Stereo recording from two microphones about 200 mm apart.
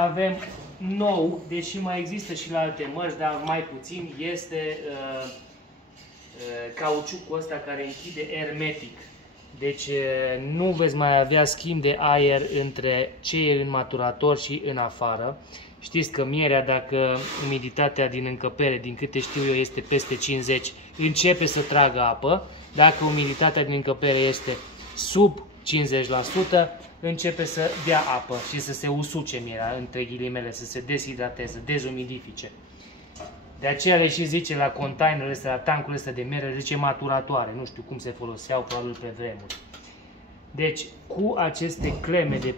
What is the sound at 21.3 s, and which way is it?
Speech, 30° left (ahead or behind).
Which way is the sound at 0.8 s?
10° left (ahead or behind).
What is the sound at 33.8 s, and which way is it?
Speech, 20° left (ahead or behind).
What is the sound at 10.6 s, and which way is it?
Speech, 25° left (ahead or behind).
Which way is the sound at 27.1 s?
15° left (ahead or behind).